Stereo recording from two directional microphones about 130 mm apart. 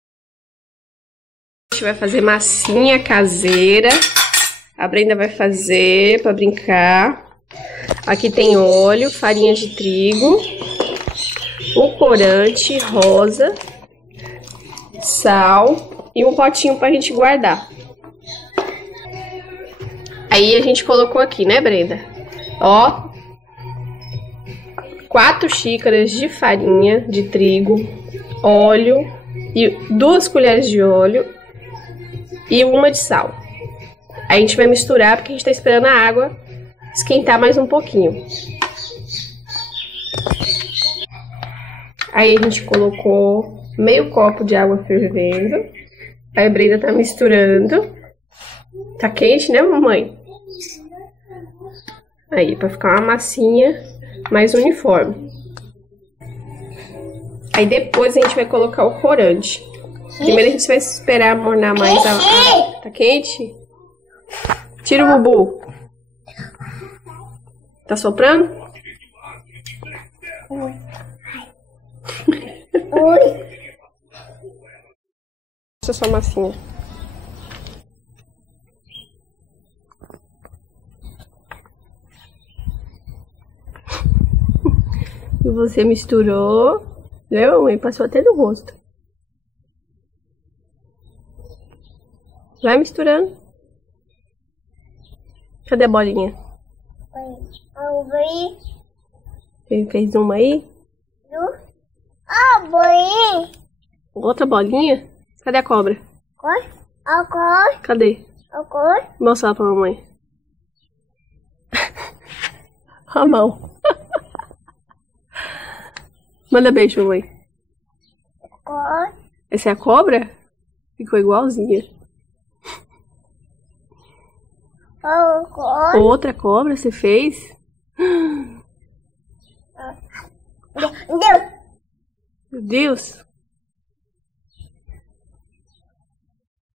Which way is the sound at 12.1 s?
20° right (ahead or behind).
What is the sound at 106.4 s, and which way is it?
A child's voice, 20° right (ahead or behind).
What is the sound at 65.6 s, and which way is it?
Music, centre (ahead or behind).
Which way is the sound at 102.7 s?
15° right (ahead or behind).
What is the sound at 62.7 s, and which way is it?
Speech, 15° right (ahead or behind).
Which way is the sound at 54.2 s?
10° right (ahead or behind).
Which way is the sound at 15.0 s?
15° right (ahead or behind).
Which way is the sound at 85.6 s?
15° right (ahead or behind).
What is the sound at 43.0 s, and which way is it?
Speech, 25° right (ahead or behind).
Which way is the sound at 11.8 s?
40° right (ahead or behind).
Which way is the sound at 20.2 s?
Centre (ahead or behind).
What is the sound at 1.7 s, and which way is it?
A woman's voice, 5° left (ahead or behind).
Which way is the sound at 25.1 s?
5° right (ahead or behind).